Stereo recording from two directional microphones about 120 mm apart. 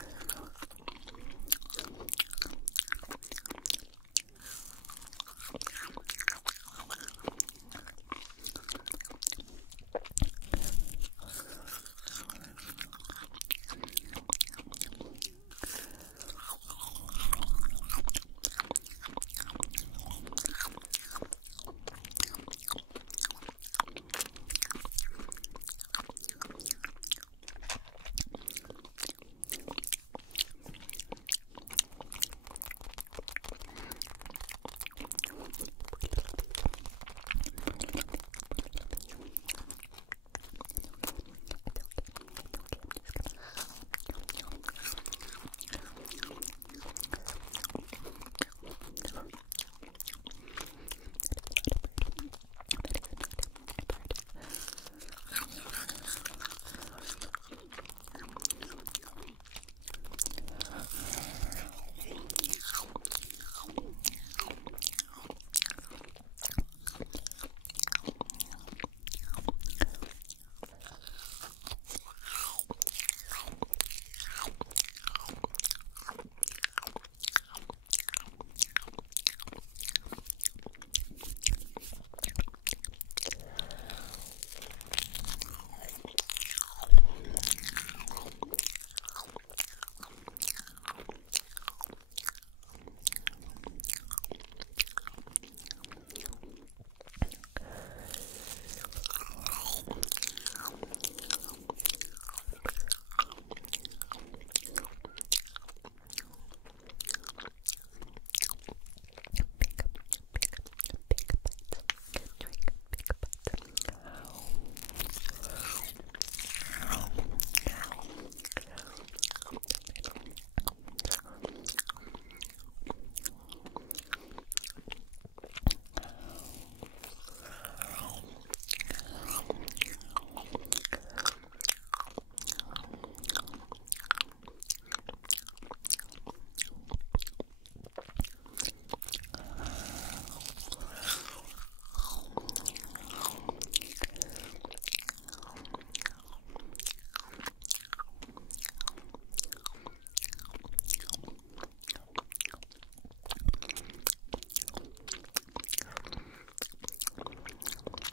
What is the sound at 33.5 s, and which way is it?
Crunch, 30° left (ahead or behind).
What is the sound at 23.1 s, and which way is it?
Crunch, 30° left (ahead or behind).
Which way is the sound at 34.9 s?
15° right (ahead or behind).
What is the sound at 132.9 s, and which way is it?
Biting, 55° right (ahead or behind).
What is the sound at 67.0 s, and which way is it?
Crunch, 30° left (ahead or behind).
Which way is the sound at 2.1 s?
40° left (ahead or behind).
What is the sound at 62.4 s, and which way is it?
Crunch, 40° right (ahead or behind).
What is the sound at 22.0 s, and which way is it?
Biting, 75° left (ahead or behind).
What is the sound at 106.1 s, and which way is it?
Biting, 15° right (ahead or behind).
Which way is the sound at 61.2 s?
90° right.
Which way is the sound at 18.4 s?
40° right (ahead or behind).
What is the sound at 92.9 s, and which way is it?
Biting, 80° right.